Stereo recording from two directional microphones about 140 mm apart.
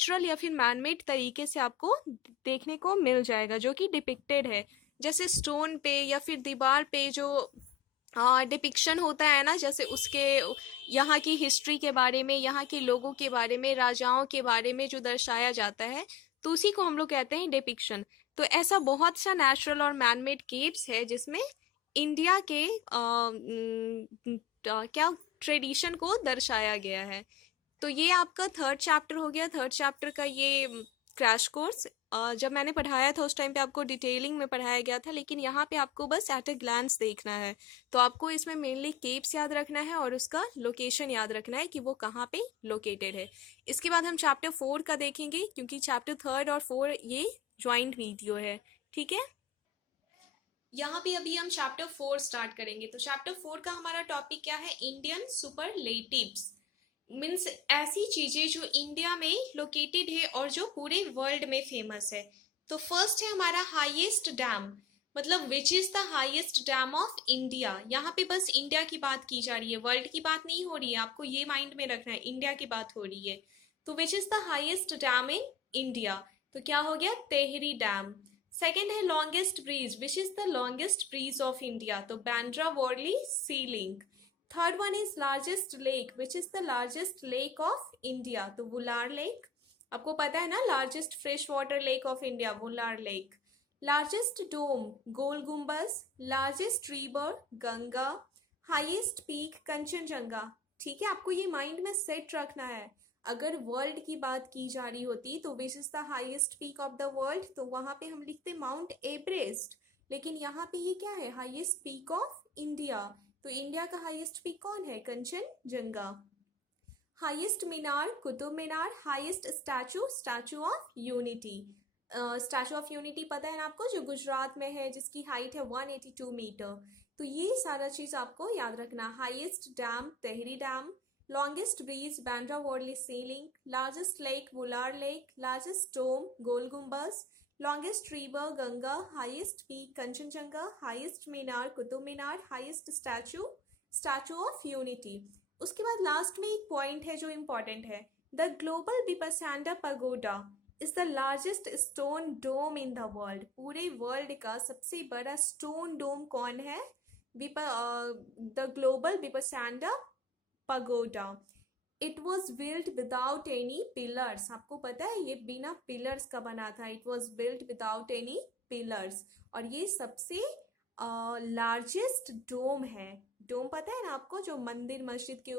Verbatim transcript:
Natural या फिर manmade तरीके से आपको देखने को मिल जाएगा, जो कि डिपिक्टेड है। जैसे स्टोन पे या फिर दीवार पे जो डिपिक्शन होता है ना, जैसे उसके यहाँ की हिस्ट्री के बारे में, यहाँ के लोगों के बारे में, राजाओं के बारे में जो दर्शाया जाता है, तो उसी को हम लोग कहते हैं डिपिक्शन। तो ऐसा बहुत सा नेचुरल और मैनमेड केव्स है जिसमें इंडिया के आ, आ, क्या ट्रेडिशन को दर्शाया गया है। तो ये आपका थर्ड चैप्टर हो गया। थर्ड चैप्टर का ये क्रैश कोर्स जब मैंने पढ़ाया था उस टाइम पे आपको डिटेलिंग में पढ़ाया गया था, लेकिन यहाँ पे आपको बस एट अ ग्लांस देखना है। तो आपको इसमें मेनली केव्स याद रखना है और उसका लोकेशन याद रखना है कि वो कहाँ पे लोकेटेड है। इसके बाद हम चैप्टर फोर का देखेंगे, क्योंकि चैप्टर थर्ड और फोर ये ज्वाइंट वीडियो है, ठीक है। यहाँ पे अभी हम चैप्टर फोर स्टार्ट करेंगे। तो चैप्टर फोर का हमारा टॉपिक क्या है? इंडियन सुपरलेटिव्स, मीन्स ऐसी चीजें जो इंडिया में लोकेटेड है और जो पूरे वर्ल्ड में फेमस है। तो फर्स्ट है हमारा हाईएस्ट डैम, मतलब which is the highest dam of India. यहाँ पे बस इंडिया की बात की जा रही है, वर्ल्ड की बात नहीं हो रही है, आपको ये माइंड में रखना है, इंडिया की बात हो रही है। तो which is the highest dam in India, तो क्या हो गया? तेहरी डैम। सेकेंड है longest bridge, which is the longest bridge of India, तो बांद्रा वर्ली सी link. Third one is largest lake, which is the largest lake of India, तो Wular lake. आपको पता है ना, largest fresh water lake of India, Wular lake. Largest डोम, गोल गुम्बज। Largest river, Ganga. Highest peak, Kanchenjunga. ठीक है, आपको ये माइंड में सेट रखना है। अगर वर्ल्ड की बात की जा रही होती तो which is the highest peak of the world, तो वहां पे हम लिखते माउंट एवरेस्ट, लेकिन यहाँ पे ये क्या है? Highest peak of India. तो इंडिया का हाईएस्ट पीक कौन है? Kanchenjunga. Highest Minar, Qutub Minar. Highest statue, statue of unity. Statue of unity पता है ना आपको, जो गुजरात में है, जिसकी हाइट है वन एटी टू मीटर। तो ये सारा चीज आपको याद रखना। Highest dam, Tehri dam. Longest bridge, Bandra Worli सी link. Largest lake, Wular lake. Largest डोम, गोल गुम्बज। Longest river, Ganga. Highest peak, Kanchenjunga. Highest Minar, Qutub Minar. Highest statue, statue of unity. उसके बाद लास्ट में एक पॉइंट है जो इम्पोर्टेंट है। The global बिपसैंडा pagoda is the largest stone dome in the world. पूरे world का सबसे बड़ा स्टोन डोम कौन है? The global बिपसैंडा pagoda. It was built without any pillars. आपको पता है ये बिना पिलर्स का बना था। It was built without any pillars. और ये सबसे लार्जेस्ट डोम है। डोम पता है ना आपको, जो मंदिर मस्जिद के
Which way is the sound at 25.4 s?
5° right (ahead or behind).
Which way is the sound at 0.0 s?
10° left (ahead or behind).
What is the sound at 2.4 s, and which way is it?
Speech, 25° left (ahead or behind).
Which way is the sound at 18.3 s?
25° left (ahead or behind).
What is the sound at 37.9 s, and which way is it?
Speech, 15° left (ahead or behind).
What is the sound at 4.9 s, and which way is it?
Speech, 5° left (ahead or behind).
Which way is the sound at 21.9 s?
10° left (ahead or behind).